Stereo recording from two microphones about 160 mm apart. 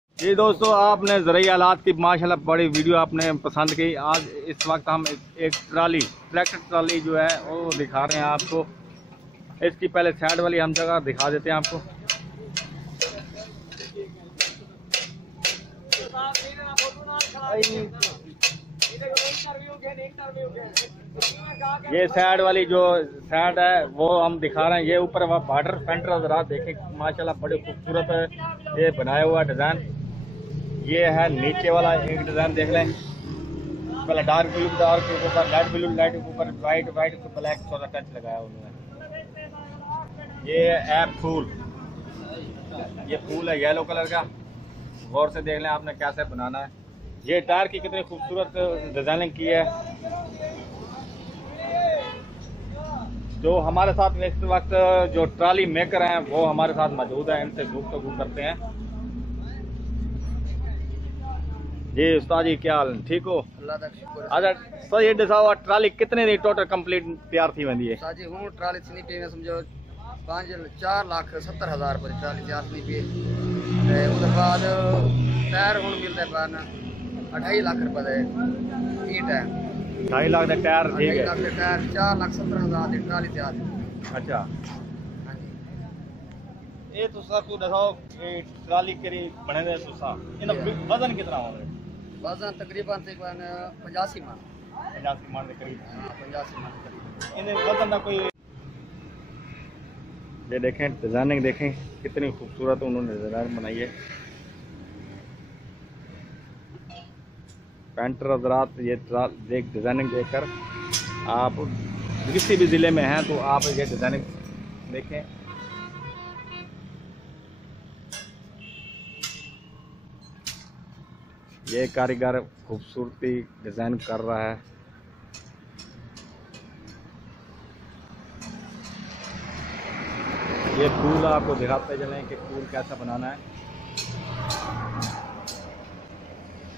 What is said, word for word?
जी दोस्तों, आपने ज़रूरी हालात की माशाल्लाह बड़ी वीडियो आपने पसंद की। आज इस वक्त हम एक ट्राली ट्रैक्टर ट्राली जो है वो दिखा रहे हैं आपको। इसकी पहले साइड वाली हम जगह दिखा देते हैं आपको। ये साइड वाली जो साइड है वो हम दिखा रहे हैं। ये ऊपर वह बॉर्डर सेंटर ज़रा देखें, माशाल्लाह बड़े खूबसूरत है ये बनाया हुआ डिज़ाइन। ये है नीचे वाला एक डिज़ाइन देख लें, पहले डार्क ब्लू डार्क के ऊपर लाइट ब्लू लाइट के ऊपर वाइट वाइट को ब्लैक थोड़ा टच लगाया उन्होंने। ये है फूल, ये फूल है येलो कलर का, गौर से देख लें आपने कैसे बनाना है। ये टायर की कितनी खूबसूरत डिज़ाइनिंग की है। जो हमारे साथ इस वक्त जो ट्राली मेकर हैं वो हमारे साथ मौजूद हैं, इनसे गुफ्तगू करते हैं। जी उस्ताद जी, क्या हाल, ठीक हो? अल्लाह का शुक्र। अच्छा सर, ये दिखाओ ट्राली कितने दी टोटल कंप्लीट तैयार थी वेंदी है? उस्ताद जी हूं ट्राली थी पे समझो पाँच चार लाख सत्तर हजार पर ट्राली तैयार थी पे। उसके बाद टायर हुन मिलता है पाना अढ़ाई लाख रुपए दे ईट है, ढाई लाख का टायर, ठीक है, लाख का टायर, चार लाख सत्तर हजार दी ट्राली तैयार है। अच्छा हां जी, ये तो सर को दिखाओ ये ट्राली करी बने दे तो सा इना वजन कितना होगा? वजन तकरीबन तकरीबन पचासी मन पचासी मन के करीब। हां पचासी मन करीब। इने वजन का कोई ये देखें डिजाइनिंग देखें कितनी खूबसूरत उन्होंने डिजाइन बनाई है। पेंटर हजरात ये देख डिजाइनिंग देखकर आप किसी भी ज़िले में हैं तो आप ये डिजाइनिंग देखें। ये कारीगर खूबसूरती डिज़ाइन कर रहा है। ये फूल आपको दिखाते चलें कि फूल कैसा बनाना है।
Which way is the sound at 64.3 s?
Centre (ahead or behind).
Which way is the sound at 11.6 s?
80° right.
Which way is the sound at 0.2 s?
10° left (ahead or behind).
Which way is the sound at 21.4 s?
40° left (ahead or behind).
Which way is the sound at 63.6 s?
15° right (ahead or behind).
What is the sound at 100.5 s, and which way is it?
Speech, 10° left (ahead or behind).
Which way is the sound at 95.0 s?
15° right (ahead or behind).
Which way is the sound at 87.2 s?
40° right (ahead or behind).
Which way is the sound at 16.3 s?
75° right (ahead or behind).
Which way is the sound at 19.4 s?
40° left (ahead or behind).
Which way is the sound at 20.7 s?
65° right (ahead or behind).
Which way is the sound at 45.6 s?
5° right (ahead or behind).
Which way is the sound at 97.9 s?
15° right (ahead or behind).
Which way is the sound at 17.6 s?
75° right (ahead or behind).